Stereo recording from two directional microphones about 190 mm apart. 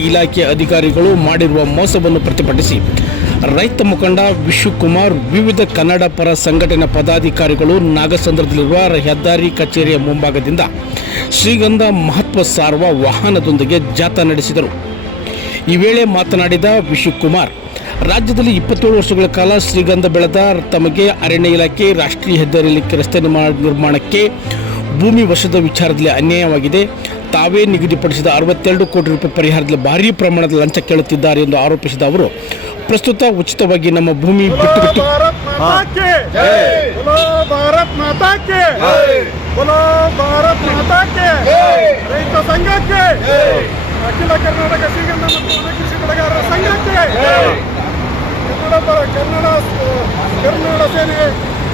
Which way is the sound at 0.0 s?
65° left (ahead or behind).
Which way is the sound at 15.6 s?
55° left (ahead or behind).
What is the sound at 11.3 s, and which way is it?
Speech, 60° left (ahead or behind).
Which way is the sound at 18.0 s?
60° left (ahead or behind).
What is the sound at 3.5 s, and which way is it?
Speech, 60° left (ahead or behind).